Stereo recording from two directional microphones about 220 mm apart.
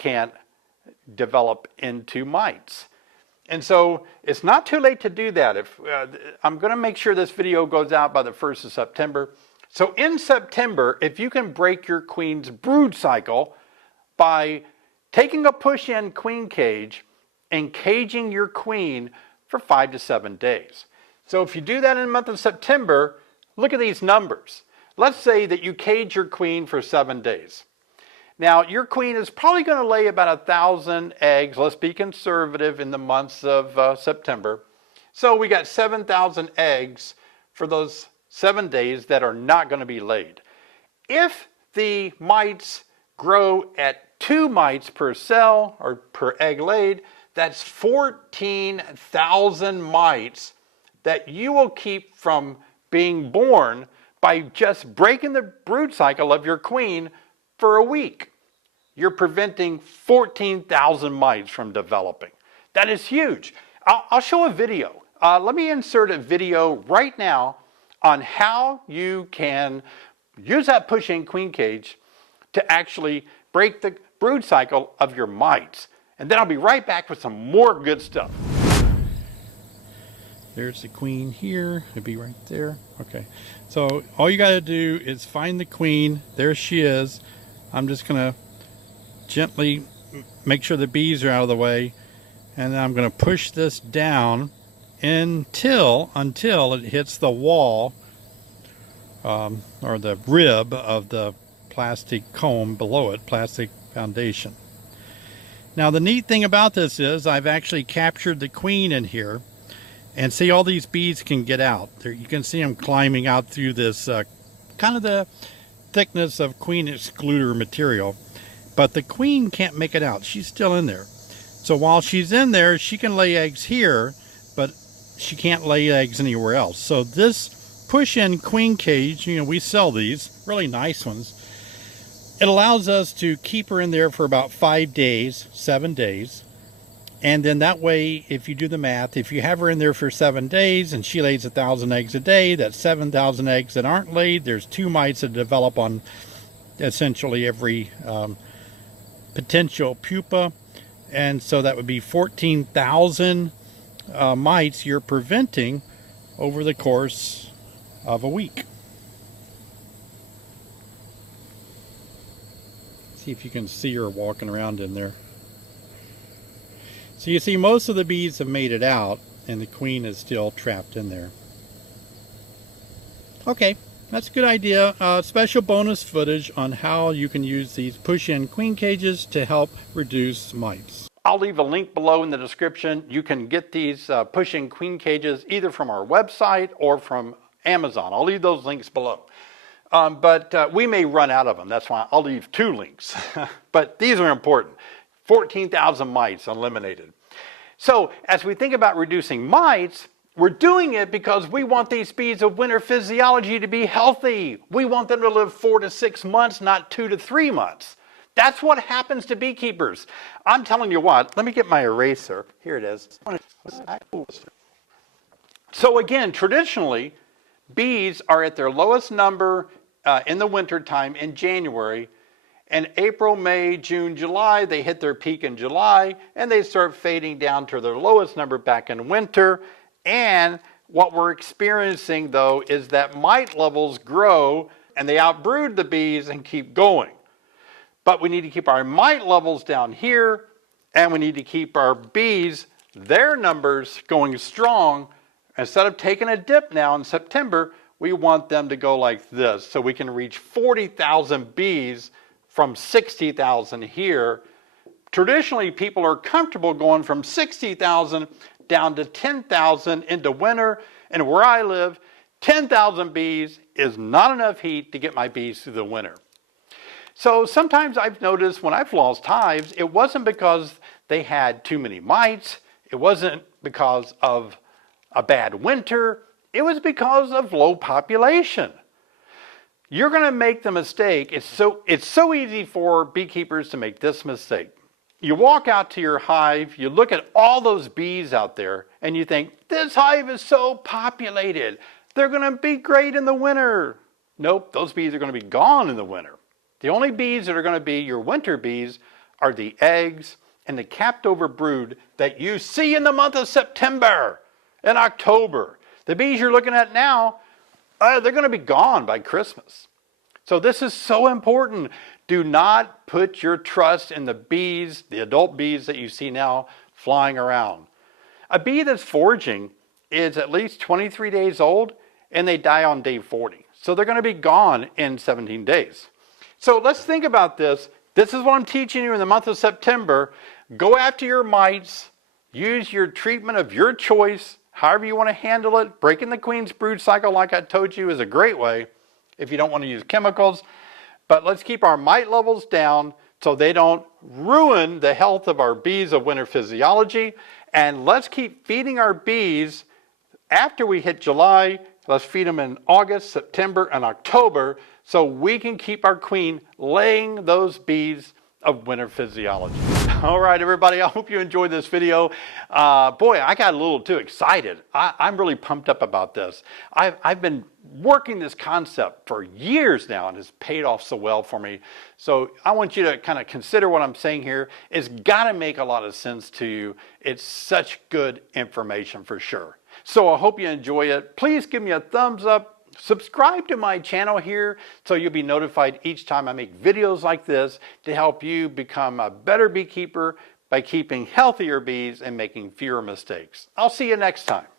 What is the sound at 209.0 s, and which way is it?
Speech, 10° right (ahead or behind).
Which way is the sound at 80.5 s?
35° right (ahead or behind).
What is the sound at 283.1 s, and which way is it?
Speech, 10° right (ahead or behind).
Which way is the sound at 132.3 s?
30° right (ahead or behind).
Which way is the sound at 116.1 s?
35° right (ahead or behind).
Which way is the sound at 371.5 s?
20° right (ahead or behind).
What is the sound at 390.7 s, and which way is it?
Speech, 10° right (ahead or behind).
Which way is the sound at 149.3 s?
35° right (ahead or behind).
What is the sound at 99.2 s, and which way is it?
Speech, 35° right (ahead or behind).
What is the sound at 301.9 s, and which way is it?
Speech, 10° right (ahead or behind).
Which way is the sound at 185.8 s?
20° right (ahead or behind).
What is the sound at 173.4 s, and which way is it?
Speech, 30° right (ahead or behind).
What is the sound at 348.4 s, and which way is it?
Speech, 10° right (ahead or behind).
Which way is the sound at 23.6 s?
10° right (ahead or behind).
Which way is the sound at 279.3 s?
10° right (ahead or behind).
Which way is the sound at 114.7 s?
30° right (ahead or behind).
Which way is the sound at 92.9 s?
35° right (ahead or behind).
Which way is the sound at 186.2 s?
10° right (ahead or behind).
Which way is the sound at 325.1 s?
10° right (ahead or behind).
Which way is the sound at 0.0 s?
10° right (ahead or behind).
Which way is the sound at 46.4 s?
10° right (ahead or behind).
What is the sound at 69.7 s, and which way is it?
Speech, 10° right (ahead or behind).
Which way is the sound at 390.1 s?
20° right (ahead or behind).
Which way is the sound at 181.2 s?
10° right (ahead or behind).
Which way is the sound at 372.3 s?
10° right (ahead or behind).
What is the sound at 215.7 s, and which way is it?
Speech, 10° right (ahead or behind).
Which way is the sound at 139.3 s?
35° right (ahead or behind).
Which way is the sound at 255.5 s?
10° right (ahead or behind).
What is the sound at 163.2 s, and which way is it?
Speech, 30° right (ahead or behind).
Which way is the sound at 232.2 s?
10° right (ahead or behind).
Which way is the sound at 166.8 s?
30° right (ahead or behind).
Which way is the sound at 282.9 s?
25° right (ahead or behind).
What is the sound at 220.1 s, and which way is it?
Speech, 10° right (ahead or behind).